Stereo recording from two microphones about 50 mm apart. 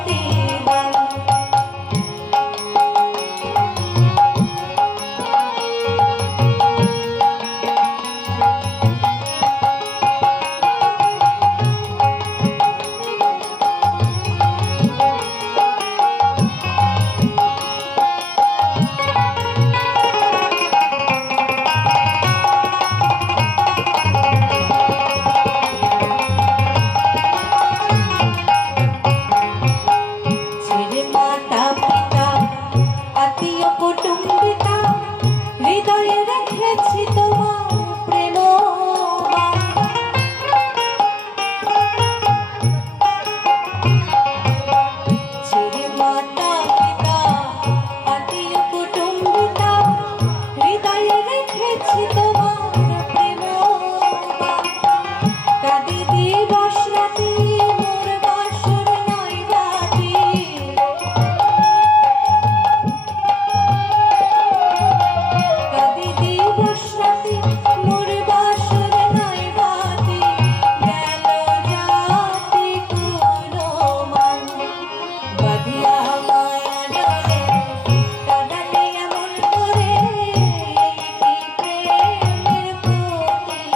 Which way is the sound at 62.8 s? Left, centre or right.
Left.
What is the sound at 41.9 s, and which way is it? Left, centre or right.
Music, left.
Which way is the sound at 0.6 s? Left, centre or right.
Left.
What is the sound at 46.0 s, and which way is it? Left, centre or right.
Tabla, left.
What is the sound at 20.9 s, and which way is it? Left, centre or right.
Music, left.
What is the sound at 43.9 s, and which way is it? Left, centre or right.
Music, left.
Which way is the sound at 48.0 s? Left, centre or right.
Left.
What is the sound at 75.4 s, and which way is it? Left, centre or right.
Music, left.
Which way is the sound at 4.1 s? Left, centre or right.
Left.